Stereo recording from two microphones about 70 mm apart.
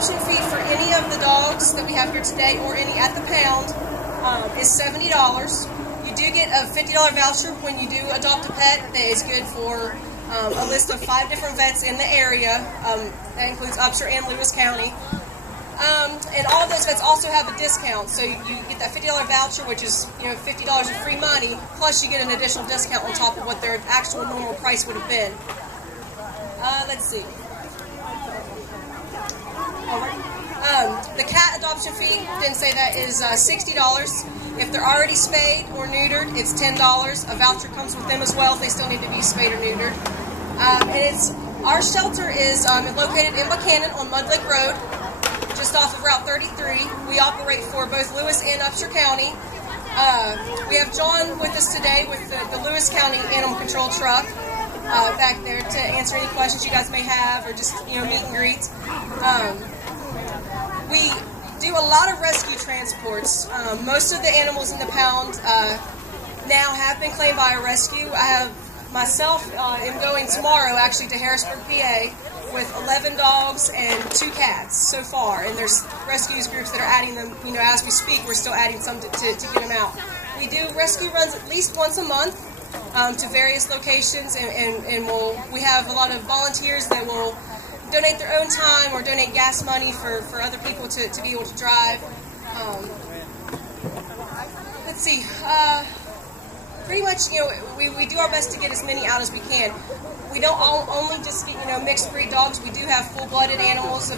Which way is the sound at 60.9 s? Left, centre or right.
Right.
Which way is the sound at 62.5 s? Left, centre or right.
Right.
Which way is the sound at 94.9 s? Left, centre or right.
Right.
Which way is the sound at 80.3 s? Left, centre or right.
Right.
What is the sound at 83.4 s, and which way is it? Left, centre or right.
A woman's voice, right.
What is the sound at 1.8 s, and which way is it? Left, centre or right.
Speech, right.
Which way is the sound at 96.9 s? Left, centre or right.
Right.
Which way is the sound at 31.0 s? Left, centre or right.
Right.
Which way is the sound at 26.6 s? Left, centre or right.
Right.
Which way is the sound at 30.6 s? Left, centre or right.
Right.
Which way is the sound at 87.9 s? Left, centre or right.
Right.